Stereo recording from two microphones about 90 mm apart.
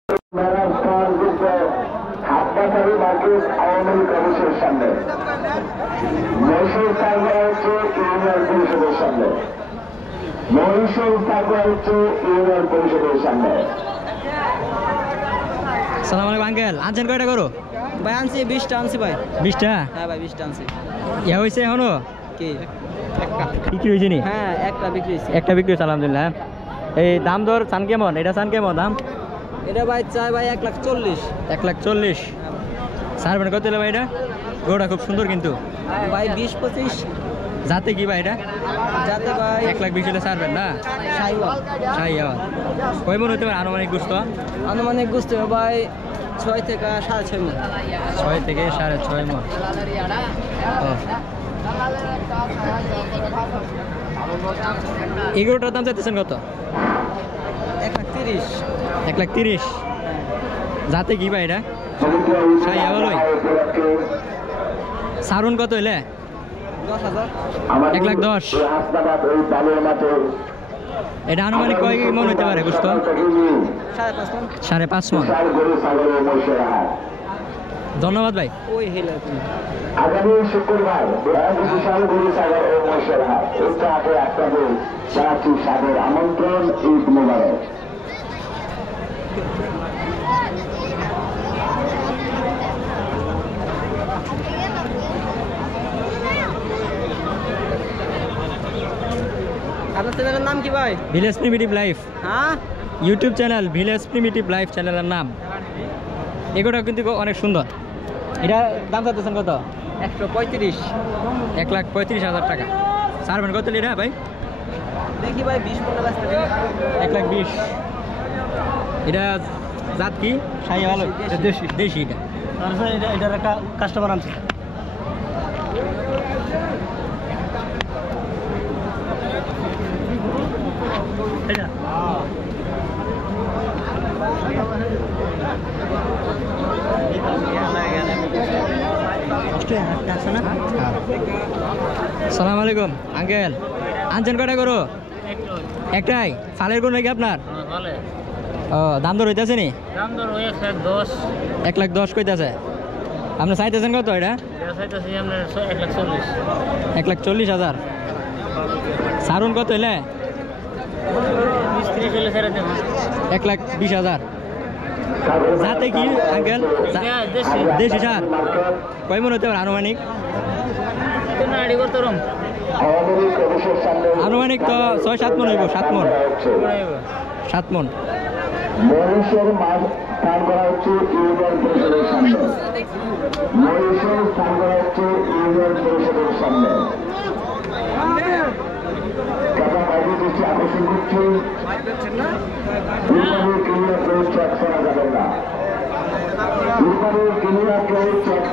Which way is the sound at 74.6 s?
30° right (ahead or behind).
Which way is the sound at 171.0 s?
15° right (ahead or behind).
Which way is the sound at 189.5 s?
25° right (ahead or behind).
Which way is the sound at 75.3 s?
15° right (ahead or behind).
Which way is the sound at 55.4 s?
25° right (ahead or behind).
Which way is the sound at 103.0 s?
25° right (ahead or behind).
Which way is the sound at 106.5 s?
20° right (ahead or behind).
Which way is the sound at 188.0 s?
15° right (ahead or behind).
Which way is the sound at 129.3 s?
20° right (ahead or behind).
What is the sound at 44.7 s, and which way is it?
Speech, 30° right (ahead or behind).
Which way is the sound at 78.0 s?
25° right (ahead or behind).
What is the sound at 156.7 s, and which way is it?
Speech, 25° right (ahead or behind).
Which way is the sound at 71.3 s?
25° right (ahead or behind).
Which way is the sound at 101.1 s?
25° right (ahead or behind).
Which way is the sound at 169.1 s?
25° right (ahead or behind).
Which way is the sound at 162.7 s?
30° right (ahead or behind).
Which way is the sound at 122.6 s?
15° right (ahead or behind).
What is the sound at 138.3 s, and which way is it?
Chatter, 10° right (ahead or behind).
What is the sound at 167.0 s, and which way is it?
Speech, 10° right (ahead or behind).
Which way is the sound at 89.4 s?
20° right (ahead or behind).